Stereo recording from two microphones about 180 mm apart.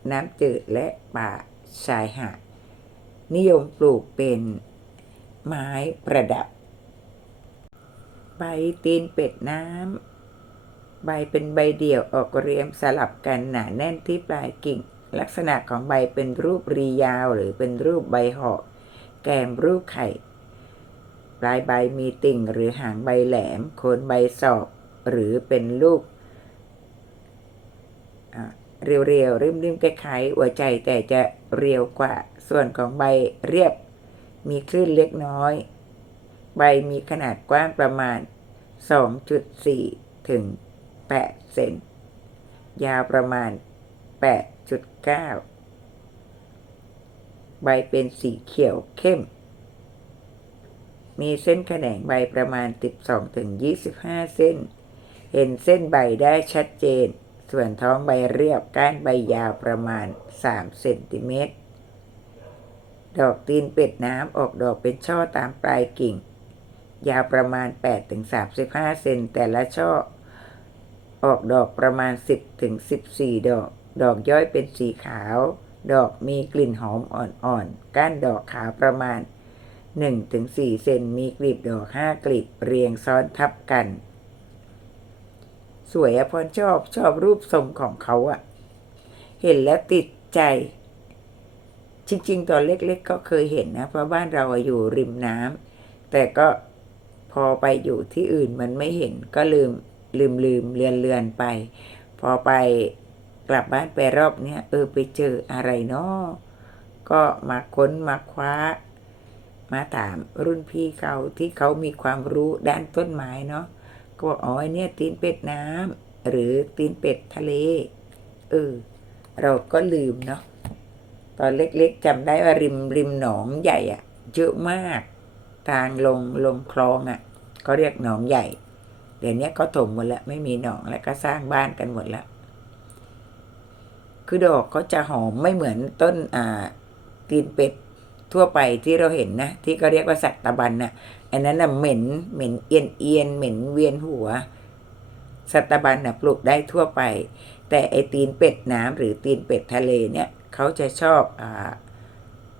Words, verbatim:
น้ำจืดและป่าชายหาดนิยมปลูกเป็นไม้ประดับใบตีนเป็ดน้ำใบเป็นใบเดี่ยวออกเรียงสลับกันหนาแน่นที่ปลายกิ่งลักษณะของใบเป็นรูปรียาวหรือเป็นรูปใบหอกแกมรูปไข่ปลายใบมีติ่งหรือหางใบแหลมโคนใบสอบหรือเป็นลูกเรียวๆริมๆคล้ายๆหัวใจแต่จะเรียวกว่าส่วนของใบเรียบมีคลื่นเล็กน้อยใบมีขนาดกว้างประมาณ สองจุดสี่ ถึง แปด เซนยาวประมาณ แปดจุดเก้า ใบเป็นสีเขียวเข้มมีเส้นแขนงใบประมาณ สิบสองถึงยี่สิบห้า เส้นเห็นเส้นใบได้ชัดเจนส่วนท้องใบเรียบก้านใบยาวประมาณสามเซนติเมตรดอกตีนเป็ดน้ำออกดอกเป็นช่อตามปลายกิ่งยาวประมาณ แปดถึงสามสิบห้า เซนแต่ละช่อออกดอกประมาณ สิบถึงสิบสี่ ดอกดอกย่อยเป็นสีขาวดอกมีกลิ่นหอมอ่อนๆก้านดอกขาวประมาณ หนึ่งถึงสี่ เซนมีกลีบดอกห้ากลีบเรียงซ้อนทับกันสวยอะพรชอบชอบรูปทรงของเขาอะเห็นแล้วติดใจจริงๆตอนเล็กๆก็เคยเห็นนะเพราะบ้านเราอยู่ริมน้ำแต่ก็พอไปอยู่ที่อื่นมันไม่เห็นก็ลืมลืมลืมเลือนเลือนไปพอไปกลับบ้านไปรอบเนี้ยเออไปเจออะไรเนาะก็มาค้นมาคว้ามาถามรุ่นพี่เขาที่เขามีความรู้ด้านต้นไม้เนาะก็บอกอ๋อเนี่ยตีนเป็ดน้ำหรือตีนเป็ดทะเลเออเราก็ลืมเนาะตอนเล็กๆจำได้ว่าริมริมหนองใหญ่อะเยอะมากทางลงลงคลองอะเขาเรียกหนองใหญ่เดี๋ยวนี้เขาถมหมดแล้วไม่มีหนองแล้วก็สร้างบ้านกันหมดแล้วคือดอกเขาจะหอมไม่เหมือนต้นอ่าตีนเป็ดทั่วไปที่เราเห็นนะที่เขาเรียกว่าสัตตบันน่ะอันนั้นน่ะเหม็นเหม็นเอียนเอียนเหม็นเวียนหัวสัตตบันน่ะปลูกได้ทั่วไปแต่ไอตีนเป็ดน้ำหรือตีนเป็ดทะเลเนี่ยเขาจะชอบอ่า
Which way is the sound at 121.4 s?
Centre (ahead or behind).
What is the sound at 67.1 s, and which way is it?
Speech, 5° left (ahead or behind).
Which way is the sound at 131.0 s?
Centre (ahead or behind).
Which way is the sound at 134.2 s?
Centre (ahead or behind).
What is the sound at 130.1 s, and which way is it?
Speech, 30° left (ahead or behind).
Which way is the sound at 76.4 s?
5° left (ahead or behind).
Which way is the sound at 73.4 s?
5° left (ahead or behind).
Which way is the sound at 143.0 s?
30° left (ahead or behind).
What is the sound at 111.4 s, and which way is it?
Speech, 30° left (ahead or behind).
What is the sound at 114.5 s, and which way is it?
Speech, 30° left (ahead or behind).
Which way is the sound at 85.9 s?
Centre (ahead or behind).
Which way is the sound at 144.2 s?
Centre (ahead or behind).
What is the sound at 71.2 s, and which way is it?
Speech, 5° left (ahead or behind).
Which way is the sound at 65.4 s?
5° left (ahead or behind).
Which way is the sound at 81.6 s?
5° left (ahead or behind).